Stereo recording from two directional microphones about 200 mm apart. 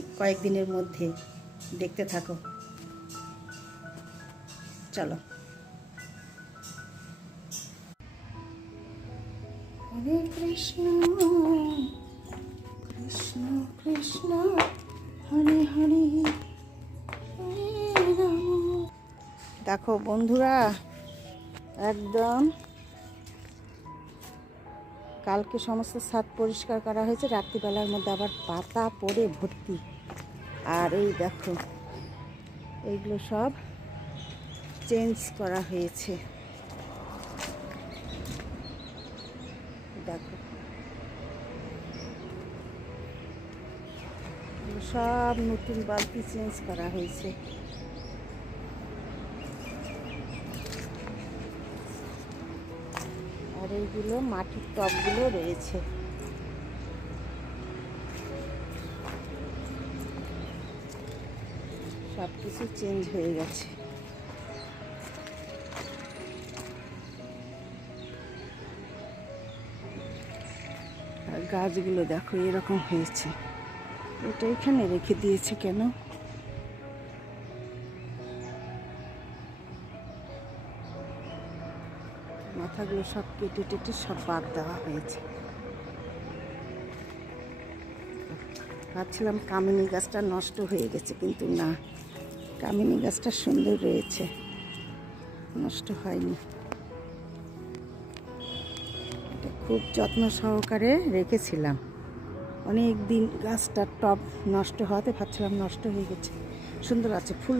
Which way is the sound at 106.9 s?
Centre (ahead or behind).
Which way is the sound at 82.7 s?
10° right (ahead or behind).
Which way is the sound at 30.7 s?
5° right (ahead or behind).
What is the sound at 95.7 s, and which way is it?
Speech, 5° right (ahead or behind).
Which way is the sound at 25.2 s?
5° right (ahead or behind).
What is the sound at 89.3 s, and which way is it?
A woman's voice, 10° right (ahead or behind).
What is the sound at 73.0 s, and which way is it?
Speech, 35° right (ahead or behind).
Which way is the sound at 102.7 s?
10° right (ahead or behind).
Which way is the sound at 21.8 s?
10° right (ahead or behind).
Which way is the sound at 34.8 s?
Centre (ahead or behind).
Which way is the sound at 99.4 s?
10° right (ahead or behind).